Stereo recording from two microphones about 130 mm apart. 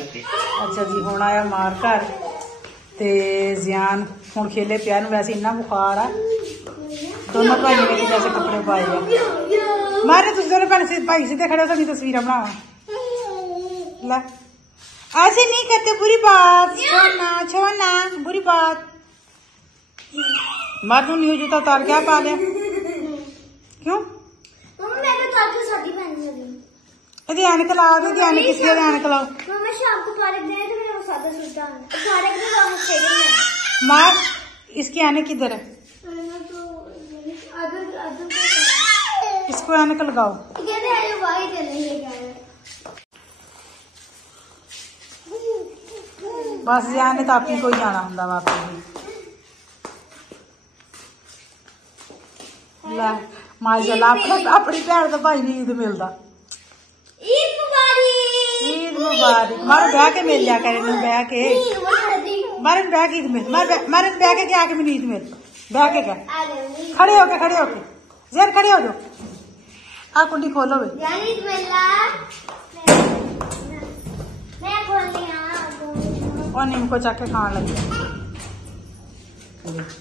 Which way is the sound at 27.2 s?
10° left (ahead or behind).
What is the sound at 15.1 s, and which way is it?
A woman's voice, 15° left (ahead or behind).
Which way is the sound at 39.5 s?
25° left (ahead or behind).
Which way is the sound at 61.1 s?
10° left (ahead or behind).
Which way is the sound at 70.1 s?
Centre (ahead or behind).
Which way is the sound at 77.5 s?
Centre (ahead or behind).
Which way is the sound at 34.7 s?
15° left (ahead or behind).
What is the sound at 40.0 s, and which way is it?
A woman's voice, 15° left (ahead or behind).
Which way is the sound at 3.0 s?
15° left (ahead or behind).